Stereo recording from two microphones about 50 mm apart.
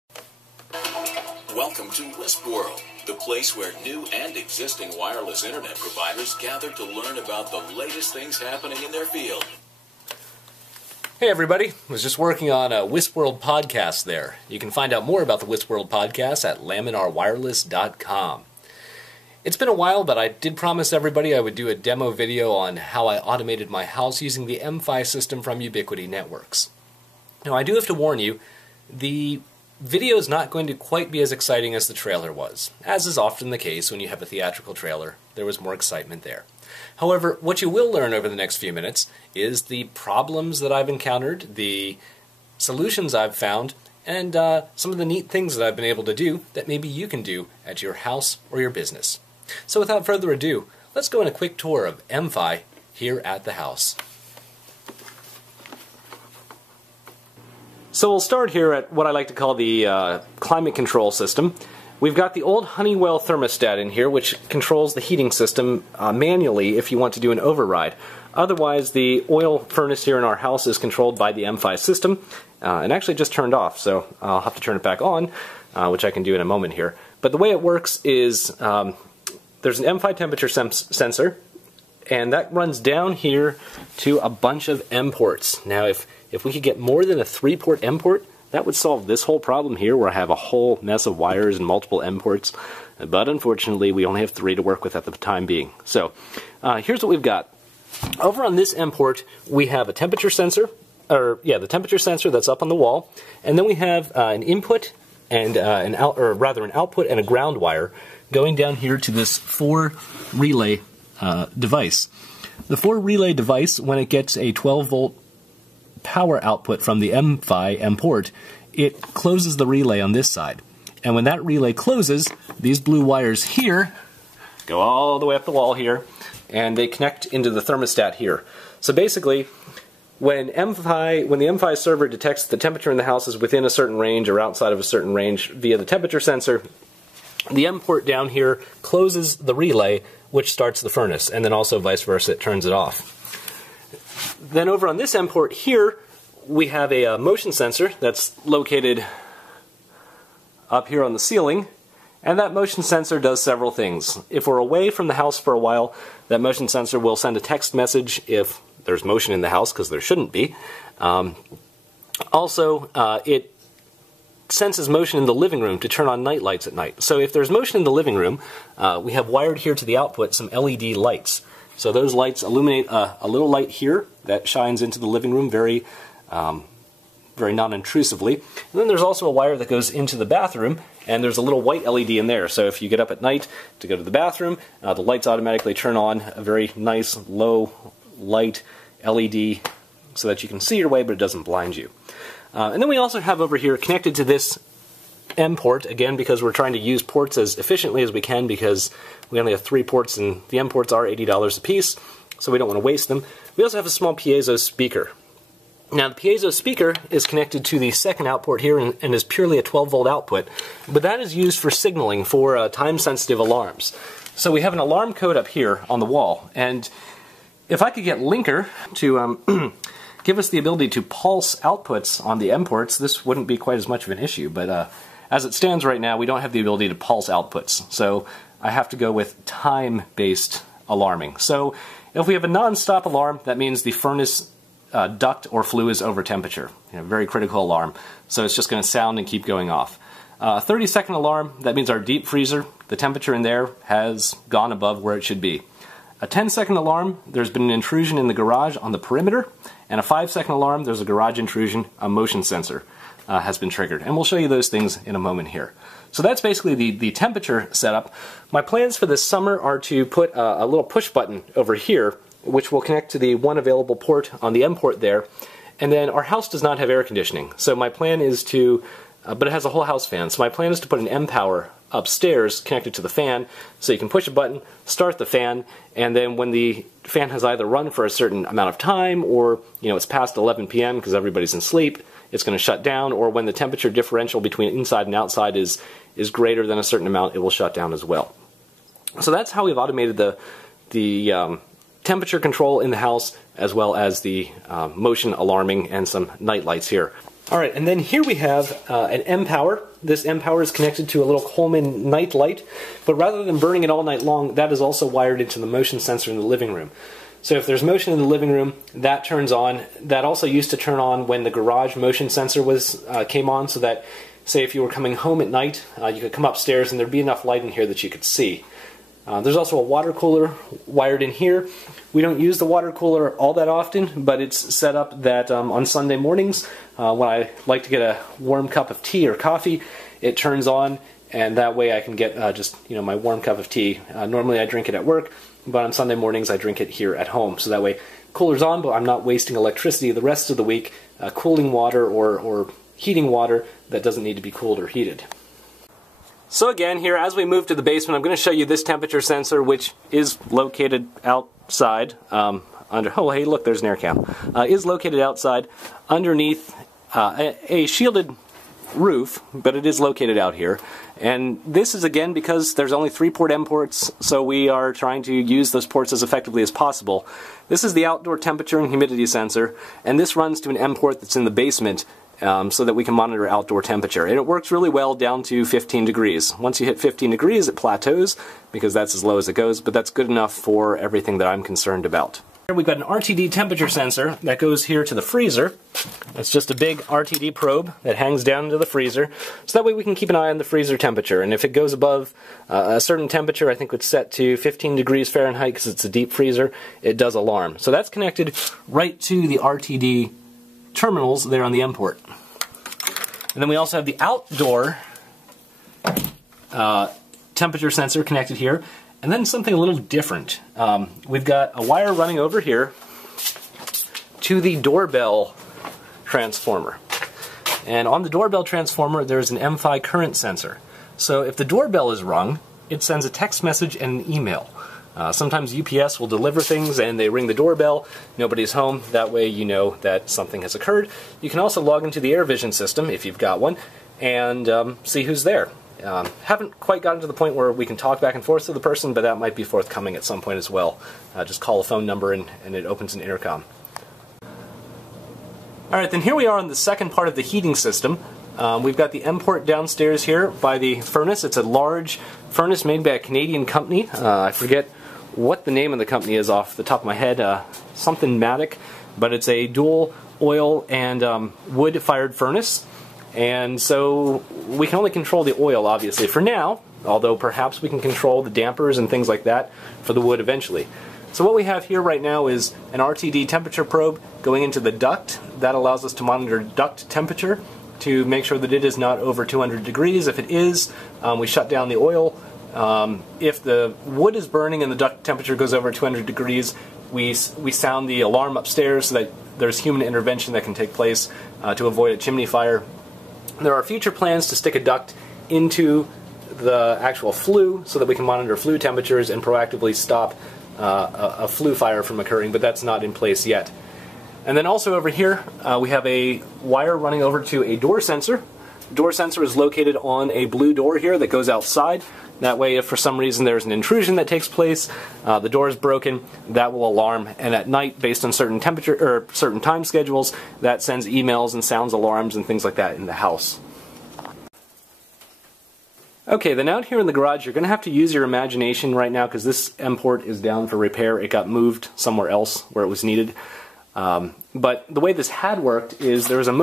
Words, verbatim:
Welcome to Wisp World, the place where new and existing wireless internet providers gather to learn about the latest things happening in their field. Hey everybody, I was just working on a Wisp World podcast there. You can find out more about the Wisp World podcast at laminar wireless dot com. It's been a while, but I did promise everybody I would do a demo video on how I automated my house using the M F I system from Ubiquiti Networks. Now I do have to warn you, the video is not going to quite be as exciting as the trailer was. As is often the case when you have a theatrical trailer, there was more excitement there. However, what you will learn over the next few minutes is the problems that I've encountered, the solutions I've found, and uh, some of the neat things that I've been able to do that maybe you can do at your house or your business. So without further ado, let's go on a quick tour of M F I here at the house. So we'll start here at what I like to call the uh, climate control system. We've got the old Honeywell thermostat in here, which controls the heating system uh, manually if you want to do an override. Otherwise, the oil furnace here in our house is controlled by the M F I system, uh, and actually just turned off, so I'll have to turn it back on, uh, which I can do in a moment here. But the way it works is um, there's an M F I temperature sensor, and that runs down here to a bunch of M ports. Now, if, if we could get more than a three-port M port, that would solve this whole problem here where I have a whole mess of wires and multiple M ports, but unfortunately we only have three to work with at the time being. So uh, here's what we've got. Over on this M port we have a temperature sensor, or yeah, the temperature sensor that's up on the wall, and then we have uh, an input and uh, an out, or rather an output and a ground wire going down here to this four relay uh, device. The four relay device, when it gets a twelve volt power output from the M F I M port, it closes the relay on this side. And when that relay closes, these blue wires here go all the way up the wall here, and they connect into the thermostat here. So basically, when M F I, when the M F I server detects the temperature in the house is within a certain range or outside of a certain range via the temperature sensor, the M port down here closes the relay, which starts the furnace, and then also vice versa, it turns it off. Then over on this M port here, we have a uh, motion sensor that's located up here on the ceiling, and that motion sensor does several things. If we're away from the house for a while, that motion sensor will send a text message if there's motion in the house, because there shouldn't be. Um, also, uh, it senses motion in the living room to turn on night lights at night. So if there's motion in the living room, uh, we have wired here to the output some L E D lights. So those lights illuminate a, a little light here that shines into the living room very, um, very non-intrusively. And then there's also a wire that goes into the bathroom, and there's a little white L E D in there. So if you get up at night to go to the bathroom, uh, the lights automatically turn on a very nice low light L E D so that you can see your way, but it doesn't blind you. Uh, and then we also have over here connected to this M port, again because we're trying to use ports as efficiently as we can because we only have three ports and the M ports are eighty dollars a piece, so we don't want to waste them. We also have a small piezo speaker. Now the piezo speaker is connected to the second output here and, and is purely a twelve volt output, but that is used for signaling for uh, time-sensitive alarms. So we have an alarm code up here on the wall, and if I could get Linker to um, give us the ability to pulse outputs on the M ports, this wouldn't be quite as much of an issue, but uh, as it stands right now, we don't have the ability to pulse outputs, so I have to go with time-based alarming. So if we have a non-stop alarm, that means the furnace uh, duct or flue is over temperature. You know, very critical alarm, so it's just going to sound and keep going off. A uh, thirty second alarm, that means our deep freezer, the temperature in there has gone above where it should be. A ten second alarm, there's been an intrusion in the garage on the perimeter, and a five second alarm, there's a garage intrusion, a motion sensor uh, has been triggered. And we'll show you those things in a moment here. So that's basically the, the temperature setup. My plans for this summer are to put a, a little push button over here, which will connect to the one available port on the M port there. And then our house does not have air conditioning. So my plan is to uh, but it has a whole house fan. So my plan is to put an M-Power upstairs connected to the fan, so you can push a button, start the fan, and then when the fan has either run for a certain amount of time, or you know it's past eleven p m because everybody's asleep, it's going to shut down, or when the temperature differential between inside and outside is is greater than a certain amount, it will shut down as well. So that's how we've automated the the um, temperature control in the house, as well as the uh, motion alarming and some night lights here. Alright, and then here we have uh, an M-Power. This M-Power is connected to a little Coleman night light, but rather than burning it all night long, that is also wired into the motion sensor in the living room. So if there's motion in the living room, that turns on. That also used to turn on when the garage motion sensor was uh, came on, so that, say if you were coming home at night, uh, you could come upstairs and there'd be enough light in here that you could see. Uh, there's also a water cooler wired in here. We don't use the water cooler all that often, but it's set up that um, on Sunday mornings, uh, when I like to get a warm cup of tea or coffee, it turns on, and that way I can get uh, just you know my warm cup of tea. Uh, normally I drink it at work, but on Sunday mornings I drink it here at home. So that way, cooler's on, but I'm not wasting electricity the rest of the week uh, cooling water or, or heating water that doesn't need to be cooled or heated. So again, here as we move to the basement, I'm going to show you this temperature sensor, which is located outside um, under. Oh, hey, look, there's an air cam. Uh, is located outside underneath uh, a, a shielded roof, but it is located out here. And this is again because there's only three port M ports, so we are trying to use those ports as effectively as possible. This is the outdoor temperature and humidity sensor, and this runs to an M port that's in the basement. Um, so that we can monitor outdoor temperature. And it works really well down to fifteen degrees. Once you hit fifteen degrees, it plateaus, because that's as low as it goes, but that's good enough for everything that I'm concerned about. Here we've got an R T D temperature sensor that goes here to the freezer. It's just a big R T D probe that hangs down into the freezer, so that way we can keep an eye on the freezer temperature. And if it goes above uh, a certain temperature, I think it's set to fifteen degrees Fahrenheit because it's a deep freezer, it does alarm. So that's connected right to the R T D terminals there on the M port. And then we also have the outdoor uh, temperature sensor connected here, and then something a little different. Um, we've got a wire running over here to the doorbell transformer. And on the doorbell transformer there's an M F I current sensor. So if the doorbell is rung, it sends a text message and an email. Uh, sometimes U P S will deliver things and they ring the doorbell, nobody's home, that way you know that something has occurred. You can also log into the AirVision system, if you've got one, and um, see who's there. Um, haven't quite gotten to the point where we can talk back and forth to the person, but that might be forthcoming at some point as well. Uh, just call a phone number and, and it opens an intercom. Alright, then here we are on the second part of the heating system. Um, we've got the M port downstairs here by the furnace. It's a large furnace made by a Canadian company. Uh, I forget what the name of the company is off the top of my head, uh, something Matic, but it's a dual oil and um, wood fired furnace, and so we can only control the oil obviously for now, although perhaps we can control the dampers and things like that for the wood eventually. So what we have here right now is an R T D temperature probe going into the duct. That allows us to monitor duct temperature to make sure that it is not over two hundred degrees. If it is, um, we shut down the oil. Um, if the wood is burning and the duct temperature goes over two hundred degrees, we, we sound the alarm upstairs so that there's human intervention that can take place uh, to avoid a chimney fire. There are future plans to stick a duct into the actual flue so that we can monitor flue temperatures and proactively stop uh, a, a flue fire from occurring, but that's not in place yet. And then also over here uh, we have a wire running over to a door sensor. Door sensor is located on a blue door here that goes outside. That way if for some reason there's an intrusion that takes place, uh, the door is broken, that will alarm, and at night, based on certain temperature or certain time schedules, that sends emails and sounds alarms and things like that in the house. Okay, then out here in the garage you're going to have to use your imagination right now because this M port is down for repair. It got moved somewhere else where it was needed. Um, but the way this had worked is there was a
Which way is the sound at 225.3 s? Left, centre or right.
Centre.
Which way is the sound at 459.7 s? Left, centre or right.
Left.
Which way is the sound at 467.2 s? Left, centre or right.
Centre.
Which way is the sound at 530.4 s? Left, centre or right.
Left.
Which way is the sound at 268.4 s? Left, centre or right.
Left.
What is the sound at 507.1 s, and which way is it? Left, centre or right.
Speech, left.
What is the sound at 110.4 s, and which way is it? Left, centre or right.
Speech, centre.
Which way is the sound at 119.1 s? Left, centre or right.
Centre.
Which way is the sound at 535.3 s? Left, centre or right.
Left.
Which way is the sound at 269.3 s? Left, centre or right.
Centre.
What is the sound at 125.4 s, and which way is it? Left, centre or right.
Speech, centre.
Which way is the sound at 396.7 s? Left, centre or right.
Centre.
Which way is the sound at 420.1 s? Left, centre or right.
Centre.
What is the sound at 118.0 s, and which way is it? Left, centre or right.
Speech, left.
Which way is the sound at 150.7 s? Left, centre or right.
Centre.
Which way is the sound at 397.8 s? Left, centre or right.
Left.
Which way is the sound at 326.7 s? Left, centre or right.
Left.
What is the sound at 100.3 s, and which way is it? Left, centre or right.
Speech, centre.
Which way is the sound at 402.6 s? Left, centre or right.
Centre.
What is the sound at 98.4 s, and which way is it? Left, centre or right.
Speech, centre.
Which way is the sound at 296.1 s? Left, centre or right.
Centre.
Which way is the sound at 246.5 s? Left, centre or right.
Left.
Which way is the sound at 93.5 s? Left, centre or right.
Centre.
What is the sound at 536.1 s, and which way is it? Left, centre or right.
Speech, centre.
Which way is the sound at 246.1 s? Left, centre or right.
Centre.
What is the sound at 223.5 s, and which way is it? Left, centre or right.
Speech, centre.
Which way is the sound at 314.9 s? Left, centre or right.
Centre.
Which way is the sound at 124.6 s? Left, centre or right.
Centre.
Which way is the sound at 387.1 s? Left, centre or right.
Centre.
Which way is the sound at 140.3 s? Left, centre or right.
Centre.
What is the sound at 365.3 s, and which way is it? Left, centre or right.
Speech, centre.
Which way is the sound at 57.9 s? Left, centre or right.
Centre.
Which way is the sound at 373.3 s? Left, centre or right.
Centre.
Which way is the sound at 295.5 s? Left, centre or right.
Centre.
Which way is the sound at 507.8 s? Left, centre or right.
Left.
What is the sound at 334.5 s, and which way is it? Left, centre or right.
Speech, centre.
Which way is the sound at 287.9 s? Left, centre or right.
Left.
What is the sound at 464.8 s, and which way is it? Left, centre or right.
Speech, centre.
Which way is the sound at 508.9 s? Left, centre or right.
Centre.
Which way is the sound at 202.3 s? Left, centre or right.
Centre.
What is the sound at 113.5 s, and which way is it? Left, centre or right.
Speech, centre.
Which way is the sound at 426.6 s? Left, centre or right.
Centre.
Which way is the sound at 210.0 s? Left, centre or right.
Centre.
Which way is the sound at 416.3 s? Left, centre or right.
Centre.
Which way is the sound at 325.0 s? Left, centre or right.
Left.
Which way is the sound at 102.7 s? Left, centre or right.
Centre.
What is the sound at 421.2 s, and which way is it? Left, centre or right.
Speech, centre.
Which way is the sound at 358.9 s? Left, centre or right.
Centre.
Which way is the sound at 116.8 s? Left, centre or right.
Centre.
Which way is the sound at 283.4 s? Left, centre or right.
Centre.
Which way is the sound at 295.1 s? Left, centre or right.
Centre.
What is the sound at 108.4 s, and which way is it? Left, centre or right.
Speech, centre.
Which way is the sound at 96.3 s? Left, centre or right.
Centre.